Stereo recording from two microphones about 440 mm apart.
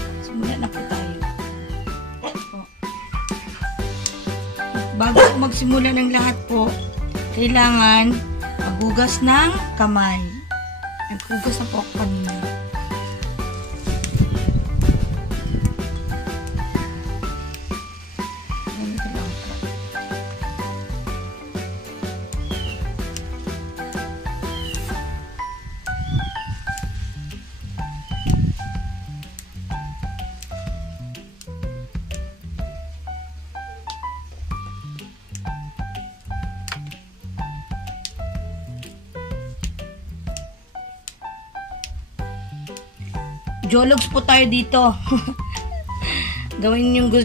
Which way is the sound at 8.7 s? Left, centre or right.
Centre.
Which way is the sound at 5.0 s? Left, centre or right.
Centre.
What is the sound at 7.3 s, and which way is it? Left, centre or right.
Speech, centre.